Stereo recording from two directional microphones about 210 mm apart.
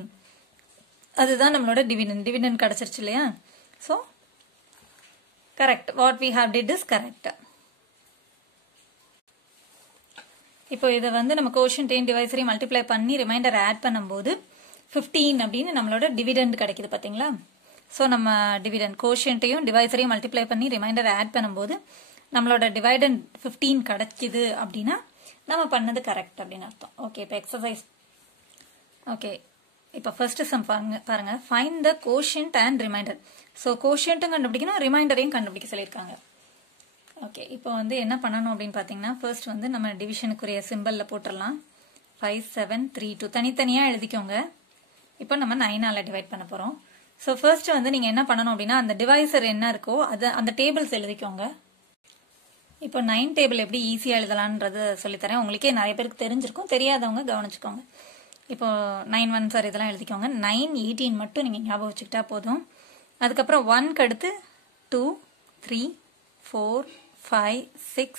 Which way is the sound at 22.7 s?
40° right (ahead or behind).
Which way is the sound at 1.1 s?
45° right (ahead or behind).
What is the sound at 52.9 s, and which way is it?
A woman's voice, 40° right (ahead or behind).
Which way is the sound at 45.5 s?
45° right (ahead or behind).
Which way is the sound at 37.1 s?
35° right (ahead or behind).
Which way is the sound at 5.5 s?
40° right (ahead or behind).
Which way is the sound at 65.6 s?
50° right (ahead or behind).